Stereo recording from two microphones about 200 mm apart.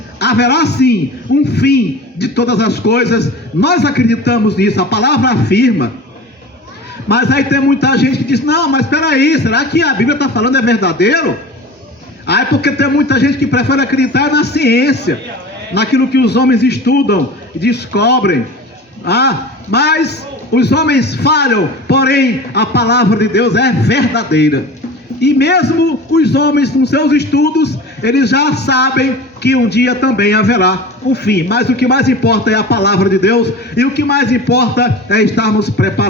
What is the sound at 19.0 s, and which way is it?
A man's voice, 55° left (ahead or behind).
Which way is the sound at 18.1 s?
55° left (ahead or behind).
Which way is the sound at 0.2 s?
55° left (ahead or behind).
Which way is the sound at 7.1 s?
55° left (ahead or behind).